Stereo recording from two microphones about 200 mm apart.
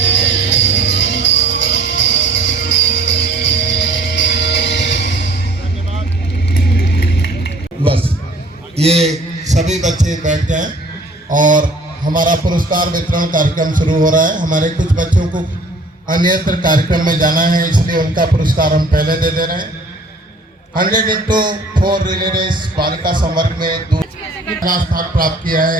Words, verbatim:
बस ये सभी बच्चे बैठ जाएं और हमारा पुरस्कार वितरण कार्यक्रम शुरू हो रहा है। हमारे कुछ बच्चों को अन्यत्र कार्यक्रम में जाना है, इसलिए उनका पुरस्कार हम पहले दे दे रहे हैं। Hundred into four relay race बालिका संवर्ग में दूसरा स्थान प्राप्त किया है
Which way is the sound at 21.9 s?
45° right (ahead or behind).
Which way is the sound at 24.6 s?
45° right (ahead or behind).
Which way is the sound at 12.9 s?
45° right (ahead or behind).